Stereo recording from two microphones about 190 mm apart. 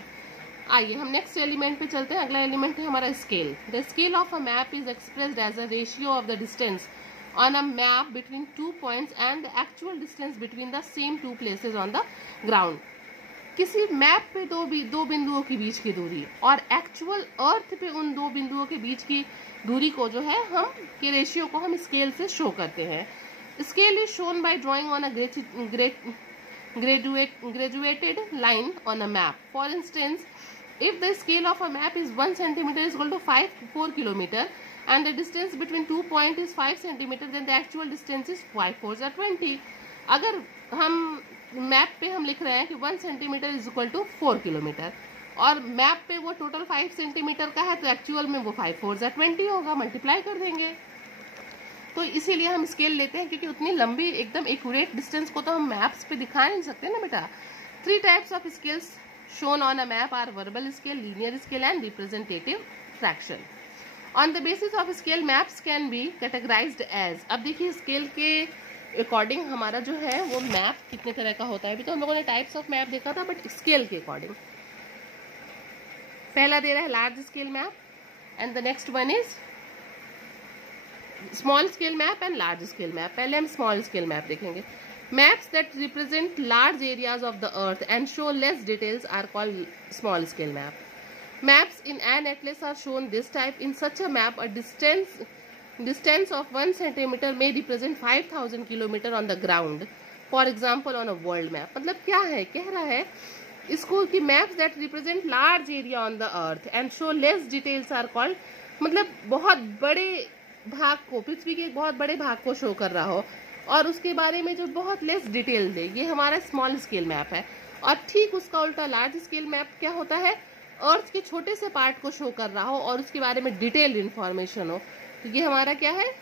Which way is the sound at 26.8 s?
15° right (ahead or behind).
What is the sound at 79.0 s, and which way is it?
Speech, 25° right (ahead or behind).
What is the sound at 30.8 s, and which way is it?
A woman's voice, 15° right (ahead or behind).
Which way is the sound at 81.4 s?
20° right (ahead or behind).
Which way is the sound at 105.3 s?
15° right (ahead or behind).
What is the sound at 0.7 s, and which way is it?
A woman's voice, 20° right (ahead or behind).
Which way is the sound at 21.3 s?
15° right (ahead or behind).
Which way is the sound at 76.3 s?
15° right (ahead or behind).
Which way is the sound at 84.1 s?
15° right (ahead or behind).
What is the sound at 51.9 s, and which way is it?
A woman's voice, 15° right (ahead or behind).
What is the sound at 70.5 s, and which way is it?
A woman's voice, 25° right (ahead or behind).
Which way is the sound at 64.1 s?
10° right (ahead or behind).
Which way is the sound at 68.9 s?
10° right (ahead or behind).